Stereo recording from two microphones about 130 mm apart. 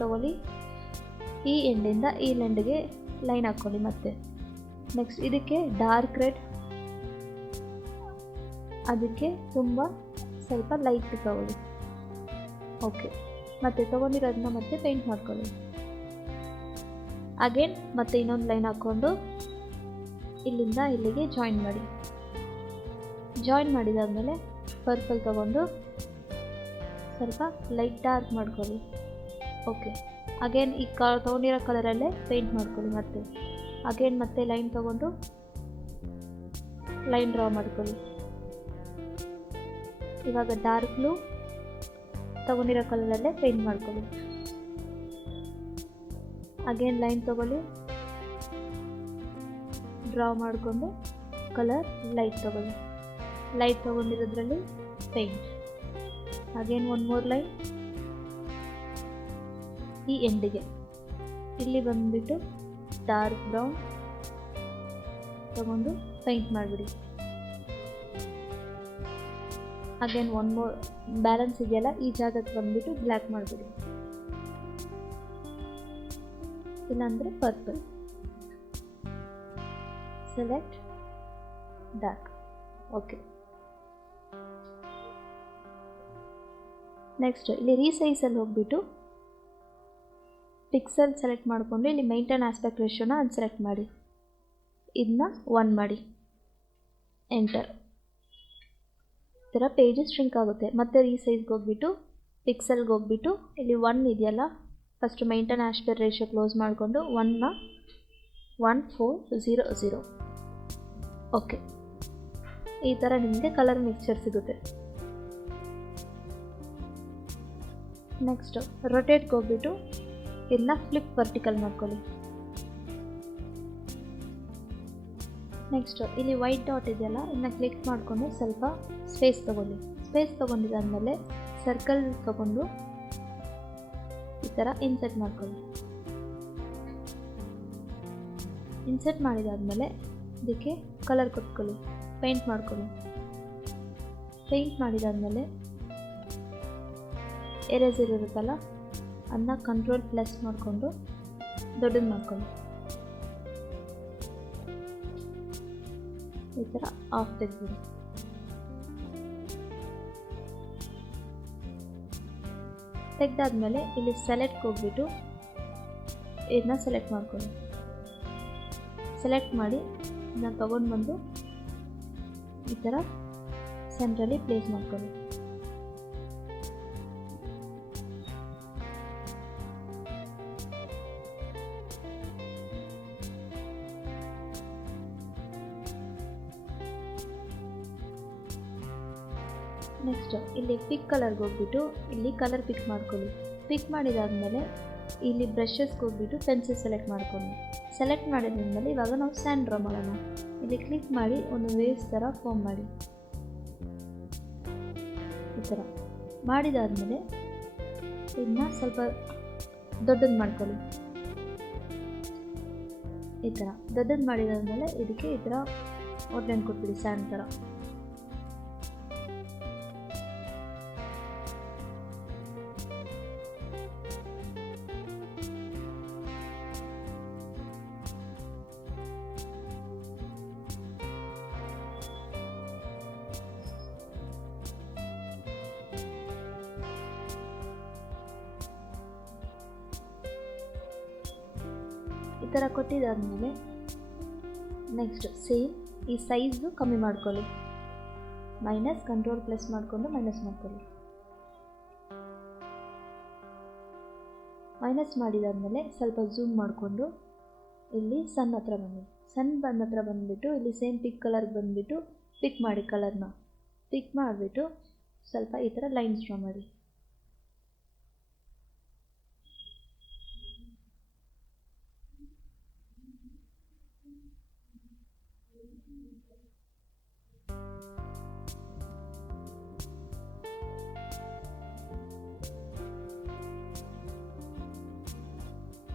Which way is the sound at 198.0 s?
Centre (ahead or behind).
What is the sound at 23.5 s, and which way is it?
Speech, centre (ahead or behind).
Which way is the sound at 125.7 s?
Centre (ahead or behind).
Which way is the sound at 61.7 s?
Centre (ahead or behind).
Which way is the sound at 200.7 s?
Centre (ahead or behind).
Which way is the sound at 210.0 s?
5° left (ahead or behind).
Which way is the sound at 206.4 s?
Centre (ahead or behind).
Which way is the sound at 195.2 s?
Centre (ahead or behind).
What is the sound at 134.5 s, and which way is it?
Speech, centre (ahead or behind).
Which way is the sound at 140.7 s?
Centre (ahead or behind).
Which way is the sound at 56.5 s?
Centre (ahead or behind).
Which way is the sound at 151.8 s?
5° left (ahead or behind).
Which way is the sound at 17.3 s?
Centre (ahead or behind).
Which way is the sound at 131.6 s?
Centre (ahead or behind).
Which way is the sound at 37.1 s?
Centre (ahead or behind).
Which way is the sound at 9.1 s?
Centre (ahead or behind).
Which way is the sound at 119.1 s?
Centre (ahead or behind).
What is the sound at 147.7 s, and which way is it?
A woman's voice, centre (ahead or behind).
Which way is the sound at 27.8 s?
Centre (ahead or behind).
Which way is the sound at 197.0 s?
15° left (ahead or behind).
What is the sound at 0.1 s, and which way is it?
Speech, centre (ahead or behind).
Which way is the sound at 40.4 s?
5° left (ahead or behind).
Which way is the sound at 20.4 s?
Centre (ahead or behind).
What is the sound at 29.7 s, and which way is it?
Speech, centre (ahead or behind).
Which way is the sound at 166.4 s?
Centre (ahead or behind).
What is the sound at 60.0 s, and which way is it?
Speech, centre (ahead or behind).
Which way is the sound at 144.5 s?
Centre (ahead or behind).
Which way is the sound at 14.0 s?
10° left (ahead or behind).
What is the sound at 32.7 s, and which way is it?
Speech, 10° left (ahead or behind).